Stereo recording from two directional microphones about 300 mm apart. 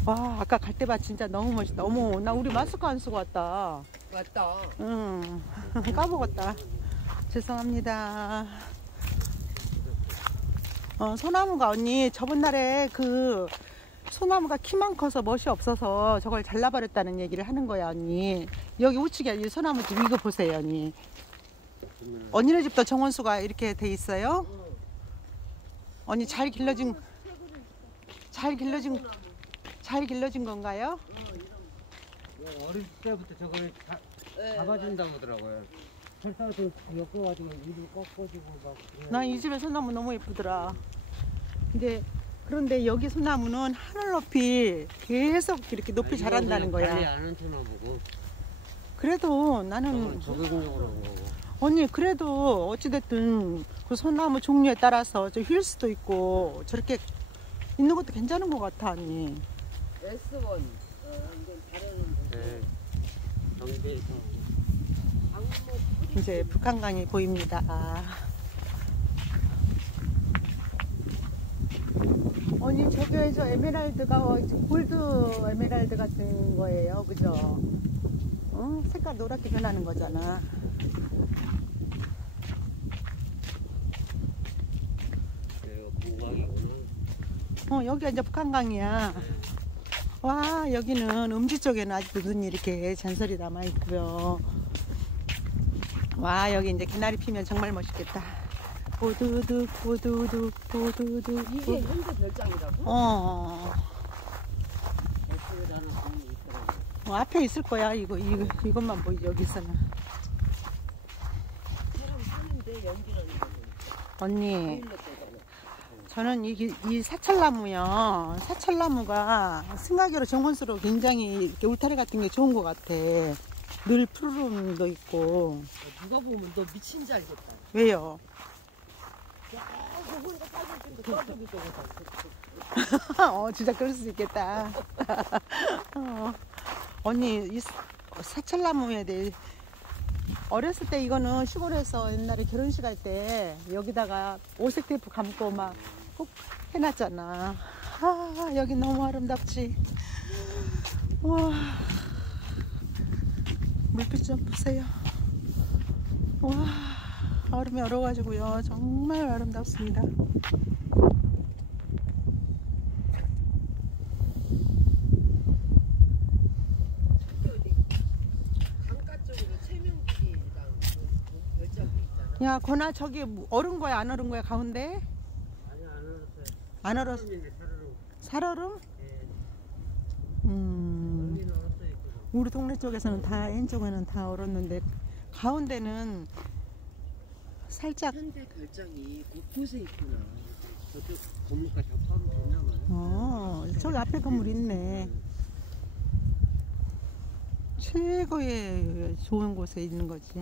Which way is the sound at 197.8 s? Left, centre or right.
Centre.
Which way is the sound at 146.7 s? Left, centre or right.
Centre.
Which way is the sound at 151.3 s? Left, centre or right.
Centre.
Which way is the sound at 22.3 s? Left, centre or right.
Centre.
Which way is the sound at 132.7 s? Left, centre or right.
Centre.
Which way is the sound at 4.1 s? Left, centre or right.
Right.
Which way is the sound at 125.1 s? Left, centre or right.
Left.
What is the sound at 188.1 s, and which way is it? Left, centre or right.
Speech, right.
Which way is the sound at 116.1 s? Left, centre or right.
Centre.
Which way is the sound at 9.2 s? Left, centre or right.
Centre.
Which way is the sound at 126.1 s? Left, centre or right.
Right.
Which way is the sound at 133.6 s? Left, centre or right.
Centre.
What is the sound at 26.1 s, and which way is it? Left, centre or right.
Speech, centre.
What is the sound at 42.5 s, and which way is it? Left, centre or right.
Speech, centre.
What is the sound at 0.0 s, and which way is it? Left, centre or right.
Speech, centre.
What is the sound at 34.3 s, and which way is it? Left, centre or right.
Speech, left.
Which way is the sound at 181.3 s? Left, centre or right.
Right.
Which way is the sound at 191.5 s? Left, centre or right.
Right.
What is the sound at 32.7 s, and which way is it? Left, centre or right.
Speech, left.